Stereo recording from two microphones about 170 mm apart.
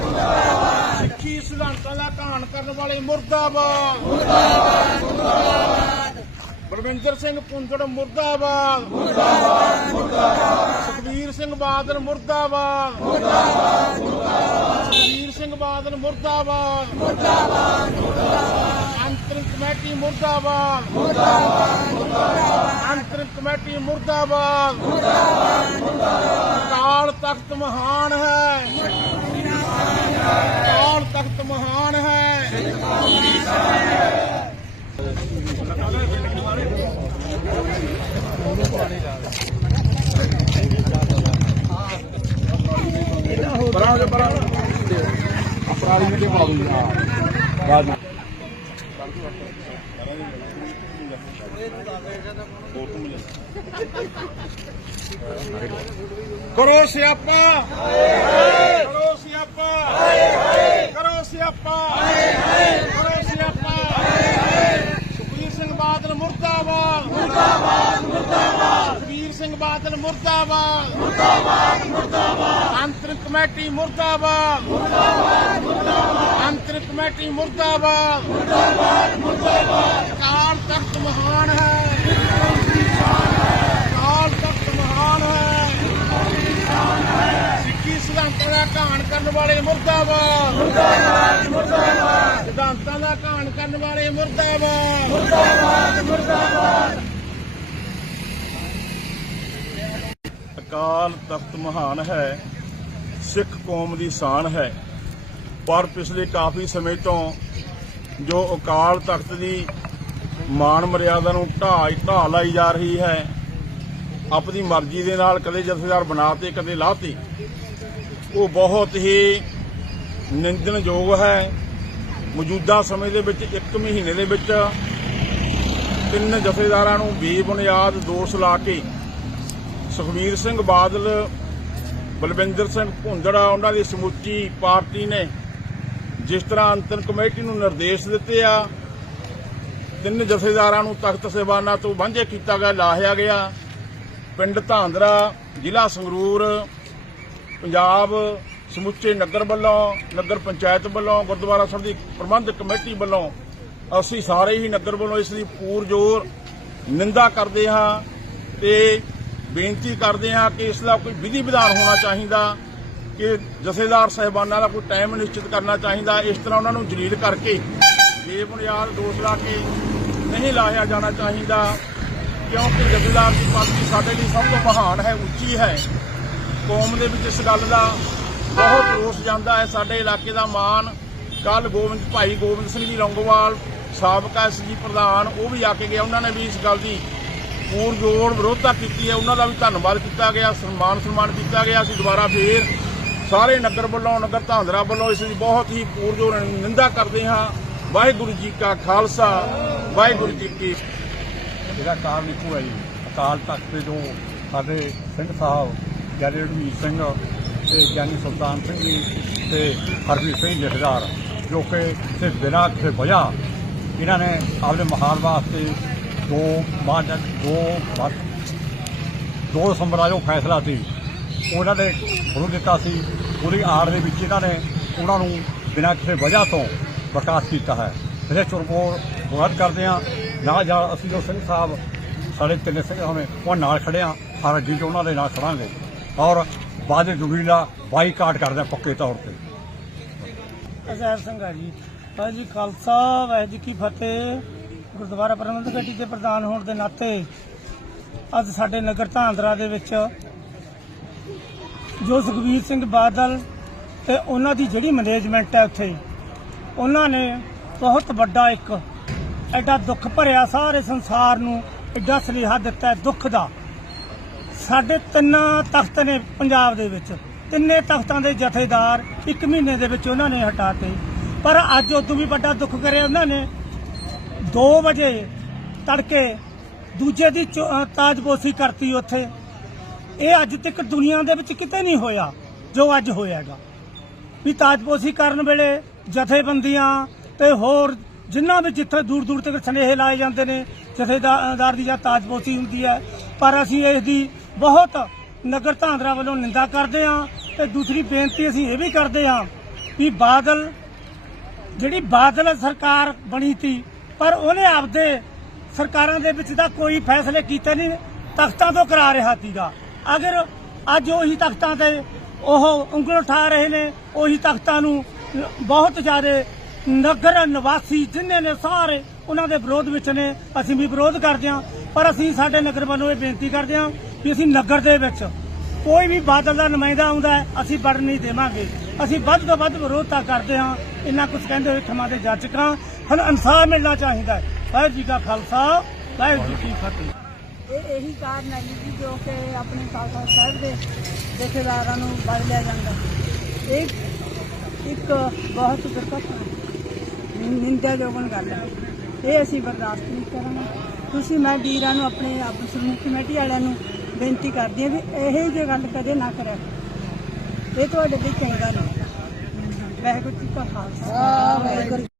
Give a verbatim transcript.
ਸਿੱਖੀ ਸਿਧਾਂਤਾਂ ਦਾ ਘਾਣ ਕਰਨ ਵਾਲੇ ਮੁਰਦਾਬਾਦ ਮੁਰਦਾਬਾਦ ਮੁਰਦਾਬਾਦ। ਬਲਵਿੰਦਰ ਸਿੰਘ ਭੁੰਦੜ ਮੁਰਦਾਬਾਦ ਮੁਰਦਾਬਾਦ ਮੁਰਦਾਬਾਦ। ਸੁਖਬੀਰ ਸਿੰਘ ਬਾਦਲ ਮੁਰਦਾਬਾਦ ਮੁਰਦਾਬਾਦ ਮੁਰਦਾਬਾਦ। ਸੁਖਬੀਰ ਸਿੰਘ ਬਾਦਲ ਮੁਰਦਾਬਾਦ ਮੁਰਦਾਬਾਦ ਮੁਰਦਾਬਾਦ। ਅੰਤਰਿਮ ਕਮੇਟੀ ਮੁਰਦਾਬਾਦ ਮੁਰਦਾਬਾਦ ਮੁਰਦਾਬਾਦ। ਅੰਤਰਿਮ ਕਮੇਟੀ ਮੁਰਦਾਬਾਦ ਮੁਰਦਾਬਾਦ ਮੁਰਦਾਬਾਦ। ਅਕਾਲ ਤਖਤ ਮਹਾਨ ਹੈ, ਅਕਾਲ ਤਖਤ ਮਹਾਨ ਹੈ। ਬਰਾਬਰ ਬਰਾਬਰ ਅਪਰਾਧੀ ਨੇ ਪਾ ਦੂੰਗਾ ਬਾਜੀ ਕਰੋ ਸਿਆਪਾ ਕਰੋ ਸਿਆਪਾ ਕਰੋ ਸਿਆਪਾ ਕਰੋ ਸਿਆਪਾ। ਸੁਖਬੀਰ ਸਿੰਘ ਬਾਦਲ ਮੁਰਦਾਬਾਦ ਮੁਰਦਾਬਾਦ ਮੁਰਦਾਬਾਦ। ਸੁਖਬੀਰ ਸਿੰਘ ਬਾਦਲ ਮੁਰਦਾਬਾਦ ਮੁਰਦਾਬਾਦ ਮੁਰਦਾਬਾਦ। ਅੰਤਰਿਮ ਕਮੇਟੀ ਮੁਰਦਾਬਾਦ ਮੁਰਦਾਬਾਦ ਮੁਰਦਾਬਾਦ। ਅੰਤਰਿਮ ਕਮੇਟੀ ਮੁਰਦਾਬਾਦ ਮੁਰਦਾਬਾਦ ਮੁਰਦਾਬਾਦ। ਅਕਾਲ ਤਖਤ ਮਹਾਨ ਹੈ, ਅਕਾਲ ਤਖਤ ਮਹਾਨ ਹੈ। ਸਿੱਖੀ ਸਿਧਾਂਤਾਂ ਦਾ ਘਾਣ ਕਰਨ ਵਾਲੇ ਮੁਰਦਾਬਾਦ ਮੁਰਦਾਬਾਦ ਮੁਰਦਾਬਾਦ। ਸਿਧਾਂਤਾਂ ਦਾ ਘਾਣ ਕਰਨ ਵਾਲੇ ਮੁਰਦਾਬਾਦ ਮੁਰਦਾਬਾਦ ਮੁਰਦਾਬਾਦ। ਅਕਾਲ ਤਖਤ ਮਹਾਨ ਹੈ, ਸਿੱਖ ਕੌਮ ਦੀ ਸ਼ਾਨ ਹੈ। ਪਰ ਪਿਛਲੇ ਕਾਫੀ ਸਮੇਂ ਤੋਂ ਜੋ ਅਕਾਲ ਤਖਤ ਦੀ ਮਾਣ ਮਰਿਆਦਾ ਨੂੰ ਢਾਹ ਢਾਹ ਲਾਈ ਜਾ ਰਹੀ ਹੈ, ਆਪਣੀ ਮਰਜ਼ੀ ਦੇ ਨਾਲ ਕਦੇ ਜਥੇਦਾਰ ਬਣਾਤੇ ਕਦੇ ਲਾਹਤੇ, ਉਹ ਬਹੁਤ ਹੀ ਨਿੰਦਣਯੋਗ ਹੈ। ਮੌਜੂਦਾ ਸਮੇਂ ਦੇ ਵਿੱਚ ਇੱਕ ਮਹੀਨੇ ਦੇ ਵਿੱਚ ਤਿੰਨ ਜਥੇਦਾਰਾਂ ਨੂੰ ਬੇਬੁਨਿਆਦ ਦੋਸ਼ ਲਾ ਕੇ ਸੁਖਬੀਰ ਸਿੰਘ ਬਾਦਲ, ਬਲਵਿੰਦਰ ਸਿੰਘ ਭੁੰਦੜ, ਉਹਨਾਂ ਦੀ ਸਮੁੱਚੀ ਪਾਰਟੀ ਨੇ ਜਿਸ ਤਰ੍ਹਾਂ ਅੰਤਰਿਮ ਕਮੇਟੀ ਨੂੰ ਨਿਰਦੇਸ਼ ਦਿੱਤੇ ਆ, ਤਿੰਨ ਜਥੇਦਾਰਾਂ ਨੂੰ ਤਖਤ ਸੇਵਾਨਾਂ ਤੋਂ ਵਾਂਝੇ ਕੀਤਾ ਗਿਆ, ਲਾਹਿਆ ਗਿਆ। ਪਿੰਡ ਧਾਂਦਰਾ, ਜ਼ਿਲ੍ਹਾ ਸੰਗਰੂਰ, ਪੰਜਾਬ ਸਮੁੱਚੇ ਨਗਰ ਵੱਲੋਂ, ਨਗਰ ਪੰਚਾਇਤ ਵੱਲੋਂ, ਗੁਰਦੁਆਰਾ ਸਾਹਿਬ ਦੀ ਪ੍ਰਬੰਧਕ ਕਮੇਟੀ ਵੱਲੋਂ, ਅਸੀਂ ਸਾਰੇ ਹੀ ਨਗਰ ਵੱਲੋਂ ਇਸ ਦੀ ਪੂਰਜ਼ੋਰ ਨਿੰਦਾ ਕਰਦੇ ਹਾਂ ਤੇ ਬੇਨਤੀ ਕਰਦੇ ਹਾਂ ਕਿ ਇਸ ਦਾ ਕੋਈ ਵਿਧੀ ਵਿਧਾਨ ਹੋਣਾ ਚਾਹੀਦਾ, ਕਿ ਜਥੇਦਾਰ ਸਾਹਿਬਾਨਾਂ ਦਾ ਕੋਈ ਟਾਈਮ ਨਿਸ਼ਚਿਤ ਕਰਨਾ ਚਾਹੀਦਾ। ਇਸ ਤਰ੍ਹਾਂ ਉਹਨਾਂ ਨੂੰ ਜਲੀਲ ਕਰਕੇ ਬੇਬੁਨਿਆਦ ਦੋਸ਼ ਲਾ ਕੇ ਨਹੀਂ ਲਾਹਿਆ ਜਾਣਾ ਚਾਹੀਦਾ, ਕਿਉਂਕਿ ਜਥੇਦਾਰ ਦੀ ਪਦਵੀ ਸਾਡੇ ਲਈ ਸਭ ਤੋਂ ਮਹਾਨ ਹੈ, ਉੱਚੀ ਹੈ। ਕੌਮ ਦੇ ਵਿੱਚ ਇਸ ਗੱਲ ਦਾ ਬਹੁਤ ਰੋਸ ਜਾਂਦਾ ਹੈ। ਸਾਡੇ ਇਲਾਕੇ ਦਾ ਮਾਣ ਕੱਲ੍ਹ ਗੋਬਿੰਦ ਭਾਈ ਗੋਬਿੰਦ ਸਿੰਘ ਜੀ ਲੌਂਗੋਵਾਲ ਸਾਬਕਾ ਐਸ ਜੀ ਪ੍ਰਧਾਨ, ਉਹ ਵੀ ਆ ਕੇ ਗਏ, ਉਹਨਾਂ ਨੇ ਵੀ ਇਸ ਗੱਲ ਦੀ ਪੁਰਜੋਰ ਵਿਰੋਧਤਾ ਕੀਤੀ ਹੈ ਉਹਨਾਂ ਦਾ ਵੀ ਧੰਨਵਾਦ ਕੀਤਾ ਗਿਆ, ਸਨਮਾਨ ਸਨਮਾਨ ਕੀਤਾ ਗਿਆ। ਅਸੀਂ ਦੁਬਾਰਾ ਫੇਰ ਸਾਰੇ ਨਗਰ ਵੱਲੋਂ ਨਗਰ ਧਾਂਦਰਾ ਵੱਲੋਂ ਇਸ ਦੀ ਬਹੁਤ ਹੀ ਪੁਰਜੋਰ ਨਿੰਦਾ ਕਰਦੇ ਹਾਂ। ਵਾਹਿਗੁਰੂ ਜੀ ਕਾ ਖਾਲਸਾ, ਵਾਹਿਗੁਰੂ ਜੀ ਕੀ ਫਤਿਹ। ਇਹਦਾ ਕਾਰਨ ਇੱਕੋ ਹੈ ਜੀ, ਅਕਾਲ ਤਖਤ ਦੇ ਜੋ ਸਾਡੇ ਸਿੰਘ ਸਾਹਿਬ ਗਿਆਨੀ ਰਣਵੀਰ ਸਿੰਘ ਤੇ ਗਿਆਨੀ ਸੁਲਤਾਨ ਸਿੰਘ ਜੀ ਤੇ ਹਰਪ੍ਰੀਤ ਸਿੰਘ ਜਥੇਦਾਰ, ਜੋ ਕਿ ਕਿਸੇ ਬਿਨਾਂ ਕਿਸੇ ਵਜ੍ਹਾ ਇਹਨਾਂ ਨੇ ਆਪਣੇ ਮਹਾਲ ਵਾਸਤੇ ਦੋ ਮਾਰਚ ਦੋ ਦੋ ਦਸੰਬਰ ਦਾ ਜੋ ਫੈਸਲਾ ਸੀ ਉਹਨਾਂ ਨੇ ਵਿਰੋਧ ਦਿੱਤਾ ਸੀ। ਉਹਦੀ ਆੜ ਦੇ ਵਿੱਚ ਇਹਨਾਂ ਨੇ ਉਹਨਾਂ ਨੂੰ ਬਿਨਾਂ ਕਿਸੇ ਵਜ੍ਹਾ ਤੋਂ ਬਰਖਾਸਤ ਕੀਤਾ ਹੈ। ਇਹਦੇ ਚੁਰਪੋਰ ਵਿਰੋਧ ਕਰਦੇ ਹਾਂ। ਨਾਲ ਜਾ ਅਸੀਂ ਜੋ ਸਿੰਘ ਸਾਹਿਬ ਸਾਡੇ ਤਿੰਨ ਸਿੰਘ ਹੋਣੇ ਉਹ ਨਾਲ ਖੜ੍ਹੇ ਹਾਂ, ਹਰ ਜੀ ਉਹਨਾਂ ਦੇ ਨਾਲ ਖੜਾਂਗੇ ਔਰ ਬਾਅਦ ਜੁਗੀ ਦਾ ਬਾਈਕਾਟ ਕਰਦੇ ਹਾਂ ਪੱਕੇ ਤੌਰ 'ਤੇ। ਅਜੈਬ ਸਿੰਘ ਆ ਜੀ। ਵਾਹਿਗੁਰੂ ਜੀ ਖਾਲਸਾ, ਵਾਹਿਗੁਰੂ ਜੀ ਕੀ ਫਤਿਹ। ਗੁਰਦੁਆਰਾ ਪ੍ਰਬੰਧਕ ਕਮੇਟੀ ਦੇ ਪ੍ਰਧਾਨ ਹੋਣ ਦੇ ਨਾਤੇ ਅੱਜ ਸਾਡੇ ਨਗਰ ਧਾਂਦਰਾ ਦੇ ਵਿੱਚ ਜੋ ਸੁਖਬੀਰ ਸਿੰਘ ਬਾਦਲ ਤੇ ਉਹਨਾਂ ਦੀ ਜਿਹੜੀ ਮੈਨੇਜਮੈਂਟ ਹੈ ਉੱਥੇ ਉਹਨਾਂ ਨੇ ਬਹੁਤ ਵੱਡਾ ਇੱਕ ਐਡਾ ਦੁੱਖ ਭਰਿਆ ਸਾਰੇ ਸੰਸਾਰ ਨੂੰ ਐਡਾ ਸੁਨੇਹਾ ਦਿੱਤਾ ਦੁੱਖ ਦਾ। ਸਾਡੇ ਤਿੰਨ ਤਖਤ ਨੇ ਪੰਜਾਬ ਦੇ ਵਿੱਚ, ਤਿੰਨੇ ਤਖਤਾਂ ਦੇ ਜਥੇਦਾਰ ਇੱਕ ਮਹੀਨੇ ਦੇ ਵਿੱਚ ਉਹਨਾਂ ਨੇ ਹਟਾਤੇ। ਪਰ ਅੱਜ ਉਦੋਂ ਵੀ ਵੱਡਾ ਦੁੱਖ ਕਰਿਆ ਉਹਨਾਂ ਨੇ। ਦੋ ਵਜੇ ਤੜਕੇ ਦੂਜੇ ਦੀ ਤਾਜਪੋਸ਼ੀ ਕਰਤੀ ਉੱਥੇ। ਇਹ ਅੱਜ ਤੱਕ ਦੁਨੀਆ ਦੇ ਵਿੱਚ ਕਿਤੇ ਨਹੀਂ ਹੋਇਆ ਜੋ ਅੱਜ ਹੋਇਆਗਾ ਵੀ ਤਾਜਪੋਸ਼ੀ ਕਰਨ ਵੇਲੇ ਜਥੇਬੰਦੀਆਂ ਤੇ ਹੋਰ ਜਿੰਨਾ ਵੀ ਜਿੱਥੇ ਦੂਰ ਦੂਰ ਤੱਕ ਸੁਨੇਹੇ ਲਾਏ ਜਾਂਦੇ ਨੇ ਜਥੇਦਾਰ ਦੀ ਜਾਂ ਤਾਜਪੋਸ਼ੀ ਹੁੰਦੀ ਹੈ। ਪਰ ਅਸੀਂ ਇਸ ਦੀ ਬਹੁਤ ਨਗਰ ਧਾਂਦਰਾ ਵੱਲੋਂ ਨਿੰਦਾ ਕਰਦੇ ਹਾਂ। ਤੇ ਦੂਸਰੀ ਬੇਨਤੀ ਅਸੀਂ ਇਹ ਵੀ ਕਰਦੇ ਹਾਂ ਵੀ ਬਾਦਲ ਜਿਹੜੀ ਬਾਦਲ ਸਰਕਾਰ ਬਣੀ ਸੀ ਪਰ ਉਹਨੇ ਆਪਦੇ ਸਰਕਾਰਾਂ ਦੇ ਵਿੱਚ ਤਾਂ ਕੋਈ ਫੈਸਲੇ ਕੀਤੇ ਨਹੀਂ, ਤਖਤਾਂ ਤੋਂ ਕਰਾ ਰਿਹਾ ਸੀਗਾ। ਅਗਰ ਅੱਜ ਉਹੀ ਤਖਤਾਂ ਤੇ ਉਹ ਉਂਗਲ ਉਠਾ ਰਹੇ ਨੇ, ਉਹੀ ਤਖਤਾਂ ਨੂੰ ਬਹੁਤ ਜ਼ਿਆਦਾ ਨਗਰ ਨਿਵਾਸੀ ਜਿੰਨੇ ਨੇ ਸਾਰੇ ਉਹਨਾਂ ਦੇ ਵਿਰੋਧ ਵਿੱਚ ਨੇ। ਅਸੀਂ ਵੀ ਵਿਰੋਧ ਕਰਦੇ ਹਾਂ, ਪਰ ਅਸੀਂ ਸਾਡੇ ਨਗਰ ਵੱਲੋਂ ਇਹ ਬੇਨਤੀ ਕਰਦੇ ਹਾਂ ਵੀ ਅਸੀਂ ਨਗਰ ਦੇ ਵਿੱਚ ਕੋਈ ਵੀ ਬਾਦਲ ਦਾ ਨੁਮਾਇੰਦਾ ਆਉਂਦਾ ਹੈ ਅਸੀਂ ਵੜਨ ਨਹੀਂ ਦੇਵਾਂਗੇ। ਅਸੀਂ ਵੱਧ ਤੋਂ ਵੱਧ ਵਿਰੋਧਤਾ ਕਰਦੇ ਹਾਂ। ਇੰਨਾ ਕੁਝ ਕਹਿੰਦੇ ਹੋਏ ਥਮਾਂ ਦੇ ਜਾਚਕਾਂ ਹੁਣ ਇਨਸਾਫ ਮਿਲਣਾ ਚਾਹੀਦਾ ਹੈ। ਵਾਹਿਗੁਰੂ ਜੀ ਕਾ ਖਾਲਸਾ, ਵਾਹਿਗੁਰੂ ਜੀ ਕੀ ਫਤਿਹ। ਇਹ ਇਹੀ ਕਾਰਨ ਹੈ ਜੀ ਜੋ ਕਿ ਆਪਣੇ ਖਾਲਸਾ ਸਾਹਿਬ ਦੇ ਜਥੇਦਾਰਾਂ ਨੂੰ ਵੜ ਲਿਆ ਜਾਂਦਾ। ਇਹ ਇੱਕ ਬਹੁਤ ਦੁਰਘਟਨਾ ਨਿੰਦਾਯੋਗ ਗੱਲ ਹੈ। ਇਹ ਅਸੀਂ ਬਰਦਾਸ਼ਤ ਨਹੀਂ ਕਰਾਂਗੇ। ਤੁਸੀਂ ਮੈਂ ਵੀਰਾਂ ਨੂੰ ਆਪਣੇ ਆਪ ਸਮੂਹ ਕਮੇਟੀ ਵਾਲਿਆਂ ਨੂੰ ਬੇਨਤੀ ਕਰਦੀ ਹਾਂ ਵੀ ਇਹੋ ਜਿਹੀ ਗੱਲ ਕਦੇ ਨਾ ਕਰਿਆ। ਇਹ ਤੁਹਾਡੇ ਲਈ ਚੰਗਾ ਨਹੀਂ। ਵਾਹਿਗੁਰੂ ਜੀ ਕਾ ਖਾਲਸਾ, ਵਾਹਿਗੁਰੂ।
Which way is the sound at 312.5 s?
10° left (ahead or behind).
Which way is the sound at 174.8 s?
25° left (ahead or behind).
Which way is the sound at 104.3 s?
35° left (ahead or behind).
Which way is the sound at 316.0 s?
35° left (ahead or behind).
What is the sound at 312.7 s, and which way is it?
Speech, 30° left (ahead or behind).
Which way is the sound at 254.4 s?
40° left (ahead or behind).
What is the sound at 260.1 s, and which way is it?
Speech, 40° left (ahead or behind).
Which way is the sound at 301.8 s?
35° left (ahead or behind).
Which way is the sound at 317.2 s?
35° left (ahead or behind).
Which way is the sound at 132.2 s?
35° left (ahead or behind).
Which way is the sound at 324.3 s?
40° left (ahead or behind).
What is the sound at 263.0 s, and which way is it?
Speech, 10° left (ahead or behind).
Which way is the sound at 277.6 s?
15° left (ahead or behind).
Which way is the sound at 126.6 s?
35° left (ahead or behind).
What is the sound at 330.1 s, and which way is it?
A man's voice, 30° left (ahead or behind).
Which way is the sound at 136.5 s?
40° left (ahead or behind).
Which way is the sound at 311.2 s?
30° left (ahead or behind).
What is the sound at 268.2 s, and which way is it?
Speech, 15° left (ahead or behind).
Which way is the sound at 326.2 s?
15° left (ahead or behind).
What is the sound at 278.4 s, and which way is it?
A man's voice, 40° left (ahead or behind).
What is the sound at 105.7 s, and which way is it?
Speech, 35° left (ahead or behind).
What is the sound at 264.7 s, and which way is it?
Speech, 40° left (ahead or behind).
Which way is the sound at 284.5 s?
40° left (ahead or behind).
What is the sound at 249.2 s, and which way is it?
Speech, 35° left (ahead or behind).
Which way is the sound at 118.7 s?
35° left (ahead or behind).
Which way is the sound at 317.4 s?
15° left (ahead or behind).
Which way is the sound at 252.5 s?
40° left (ahead or behind).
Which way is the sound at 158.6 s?
35° left (ahead or behind).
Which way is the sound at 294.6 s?
15° left (ahead or behind).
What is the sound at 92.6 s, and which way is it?
Vehicle, 30° left (ahead or behind).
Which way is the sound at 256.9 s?
35° left (ahead or behind).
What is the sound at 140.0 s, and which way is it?
A man's voice, 35° left (ahead or behind).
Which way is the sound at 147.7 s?
35° left (ahead or behind).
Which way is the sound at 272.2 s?
40° left (ahead or behind).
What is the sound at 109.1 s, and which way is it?
Speech, 35° left (ahead or behind).